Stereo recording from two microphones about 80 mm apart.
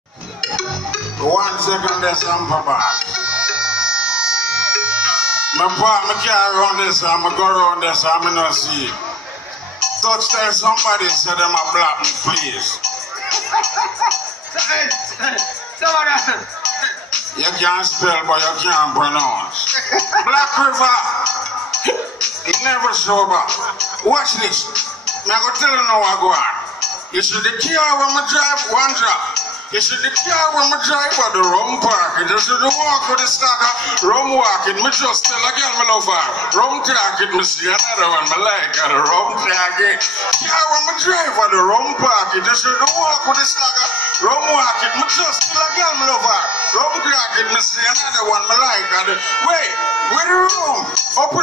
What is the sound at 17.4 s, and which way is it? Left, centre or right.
Speech, centre.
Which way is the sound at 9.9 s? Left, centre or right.
Centre.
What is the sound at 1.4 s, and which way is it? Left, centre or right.
A man's voice, left.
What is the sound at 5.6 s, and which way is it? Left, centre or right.
Speech, centre.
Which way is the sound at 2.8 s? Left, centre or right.
Centre.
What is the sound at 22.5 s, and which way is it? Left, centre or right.
Speech, centre.